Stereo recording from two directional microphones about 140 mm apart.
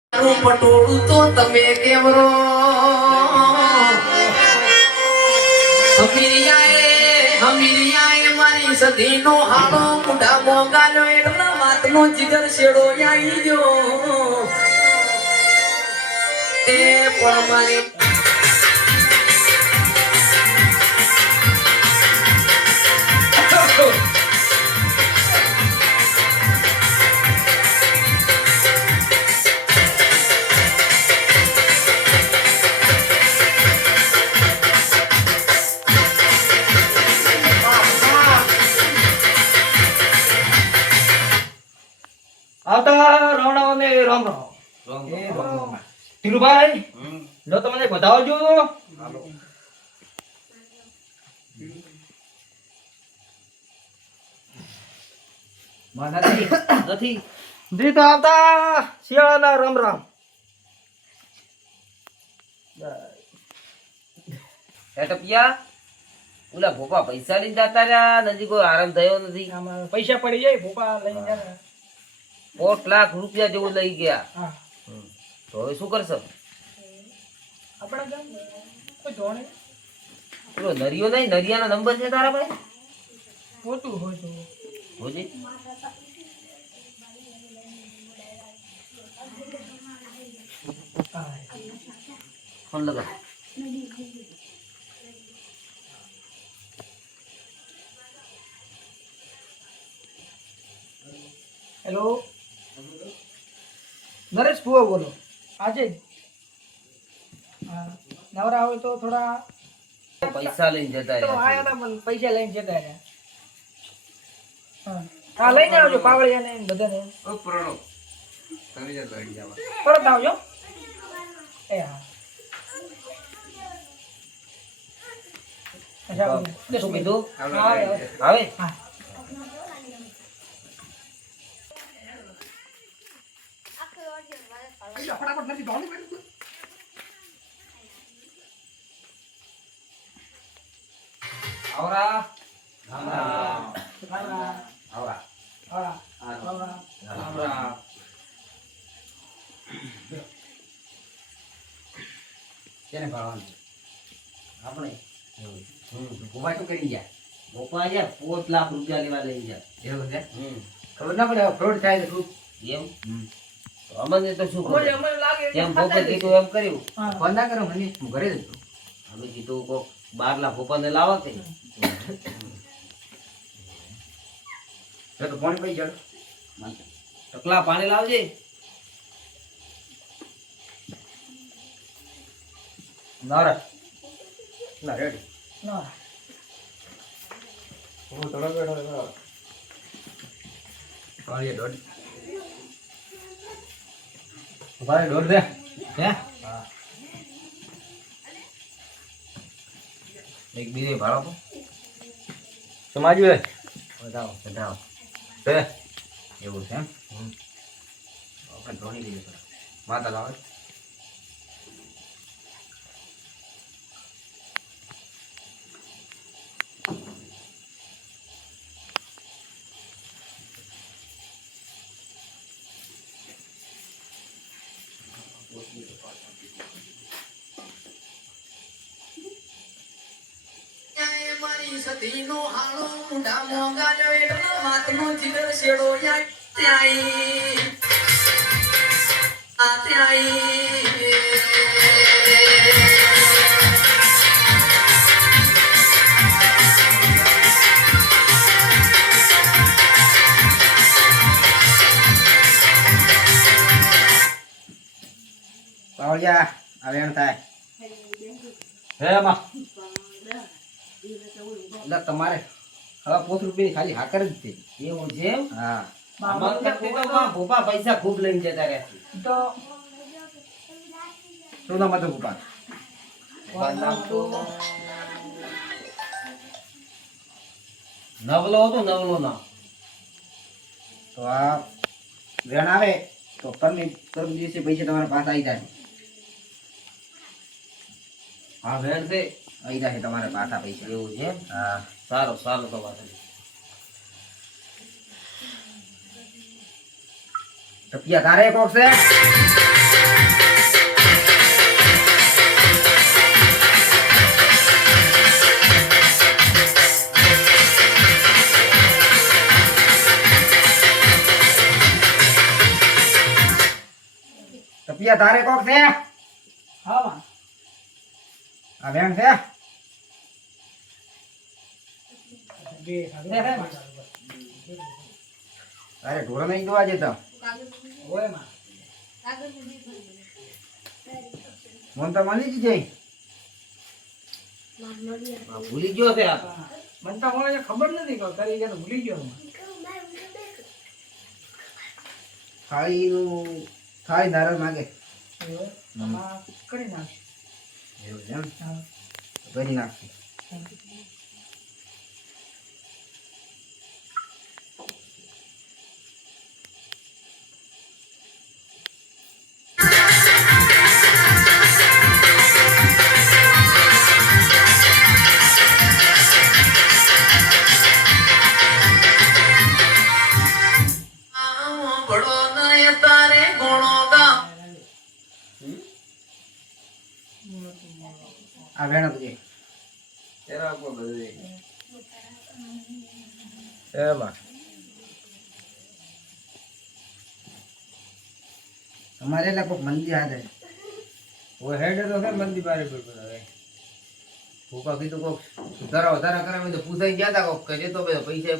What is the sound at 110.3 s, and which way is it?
Speech, 30° right (ahead or behind).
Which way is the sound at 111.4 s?
45° right (ahead or behind).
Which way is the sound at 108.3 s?
35° right (ahead or behind).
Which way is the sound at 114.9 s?
40° right (ahead or behind).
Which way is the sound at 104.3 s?
40° right (ahead or behind).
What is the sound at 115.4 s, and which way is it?
A man's voice, 45° right (ahead or behind).